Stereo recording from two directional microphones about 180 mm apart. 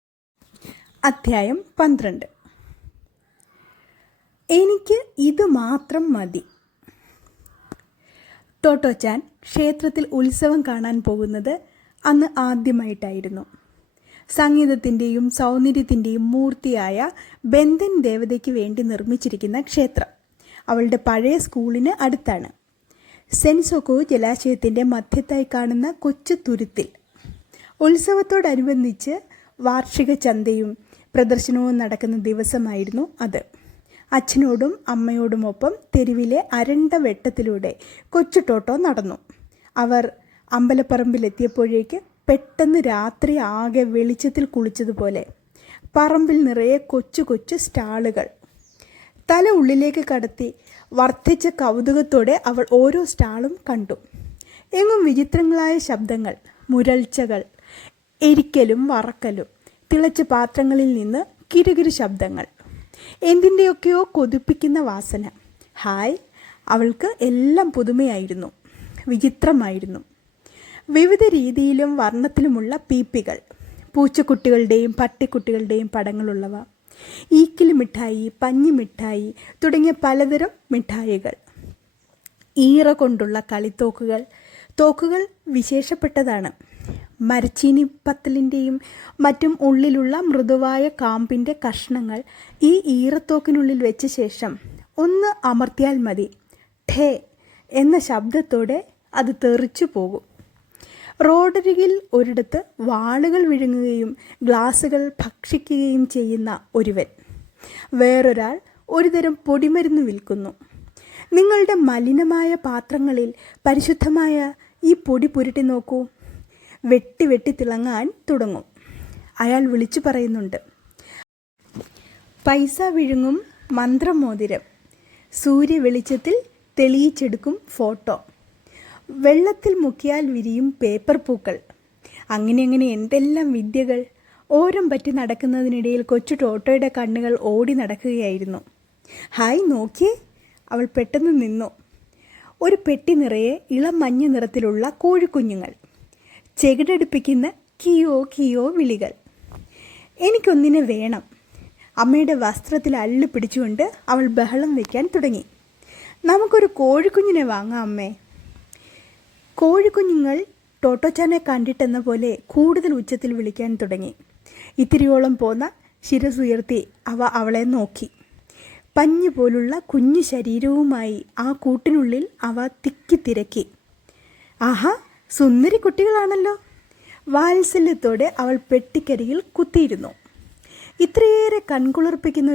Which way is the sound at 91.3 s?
25° left (ahead or behind).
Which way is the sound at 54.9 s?
20° left (ahead or behind).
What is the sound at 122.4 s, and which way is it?
Speech, 20° left (ahead or behind).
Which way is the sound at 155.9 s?
20° left (ahead or behind).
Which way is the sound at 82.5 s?
30° left (ahead or behind).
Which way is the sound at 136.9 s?
5° left (ahead or behind).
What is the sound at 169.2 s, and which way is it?
A woman's voice, 15° left (ahead or behind).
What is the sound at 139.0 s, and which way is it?
A woman's voice, 25° left (ahead or behind).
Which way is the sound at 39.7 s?
25° left (ahead or behind).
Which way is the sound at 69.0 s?
25° left (ahead or behind).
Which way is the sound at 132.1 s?
15° left (ahead or behind).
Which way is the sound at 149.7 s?
15° left (ahead or behind).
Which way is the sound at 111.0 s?
20° left (ahead or behind).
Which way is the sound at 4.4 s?
25° left (ahead or behind).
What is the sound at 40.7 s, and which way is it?
A woman's voice, 25° left (ahead or behind).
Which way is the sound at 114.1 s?
20° left (ahead or behind).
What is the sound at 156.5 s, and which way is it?
A woman's voice, 20° left (ahead or behind).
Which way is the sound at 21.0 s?
35° left (ahead or behind).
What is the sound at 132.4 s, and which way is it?
Speech, 5° left (ahead or behind).